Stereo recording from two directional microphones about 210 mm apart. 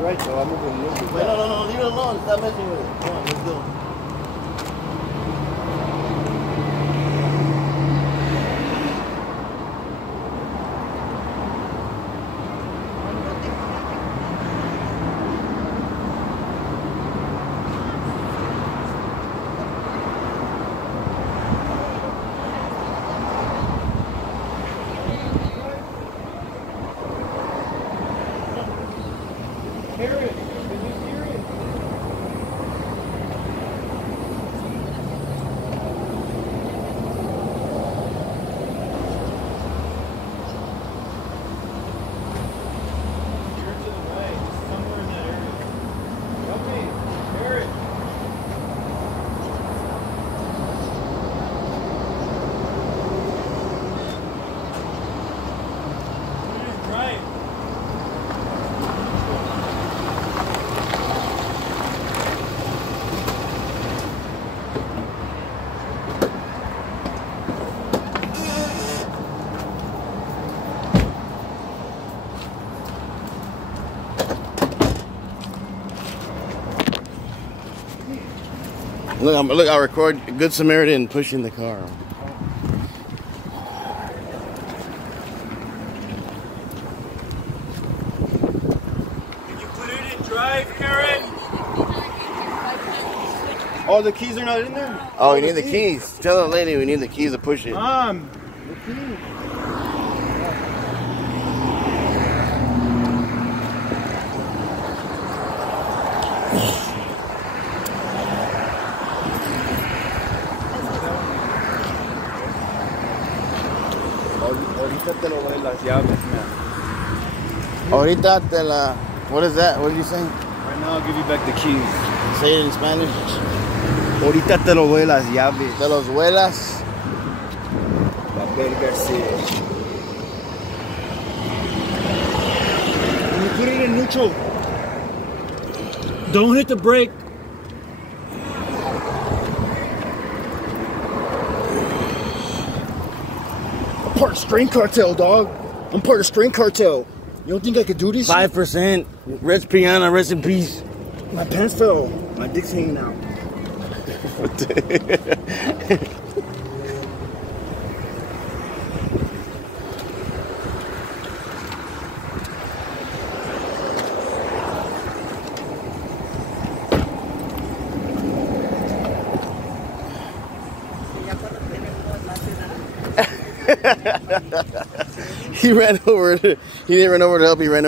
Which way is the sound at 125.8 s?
20° right (ahead or behind).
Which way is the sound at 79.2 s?
15° right (ahead or behind).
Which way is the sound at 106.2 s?
30° right (ahead or behind).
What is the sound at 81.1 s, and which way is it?
Speech, 15° right (ahead or behind).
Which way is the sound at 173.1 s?
5° left (ahead or behind).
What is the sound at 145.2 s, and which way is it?
Speech, 35° left (ahead or behind).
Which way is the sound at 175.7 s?
25° right (ahead or behind).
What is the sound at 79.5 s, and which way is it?
Speech, centre (ahead or behind).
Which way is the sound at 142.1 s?
Centre (ahead or behind).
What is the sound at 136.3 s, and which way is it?
Speech, 25° left (ahead or behind).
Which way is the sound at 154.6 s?
Centre (ahead or behind).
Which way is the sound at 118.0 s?
20° right (ahead or behind).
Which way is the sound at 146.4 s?
20° left (ahead or behind).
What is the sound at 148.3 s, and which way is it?
Speech, 10° right (ahead or behind).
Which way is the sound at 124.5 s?
5° left (ahead or behind).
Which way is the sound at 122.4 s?
35° right (ahead or behind).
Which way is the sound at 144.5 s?
Centre (ahead or behind).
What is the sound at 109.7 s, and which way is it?
Vehicle, 45° right (ahead or behind).